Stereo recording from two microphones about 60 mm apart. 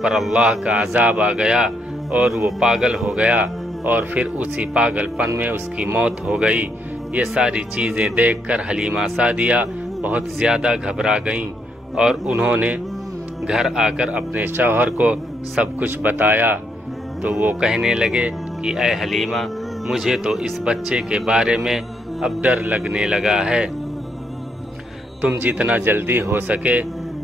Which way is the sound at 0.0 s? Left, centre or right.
Centre.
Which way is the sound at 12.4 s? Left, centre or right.
Right.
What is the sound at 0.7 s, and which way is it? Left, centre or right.
A man's voice, right.